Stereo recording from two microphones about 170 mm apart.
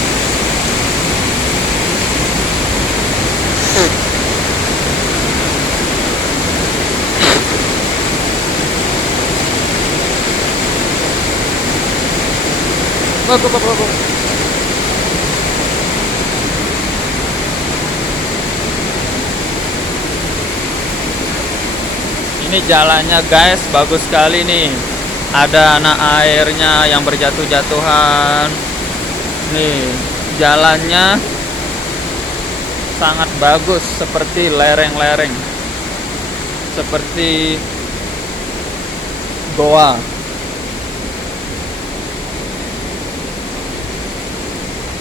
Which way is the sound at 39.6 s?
20° right (ahead or behind).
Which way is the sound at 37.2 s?
5° right (ahead or behind).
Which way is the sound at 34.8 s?
5° right (ahead or behind).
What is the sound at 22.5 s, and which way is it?
Speech, 10° right (ahead or behind).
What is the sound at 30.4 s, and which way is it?
Speech, centre (ahead or behind).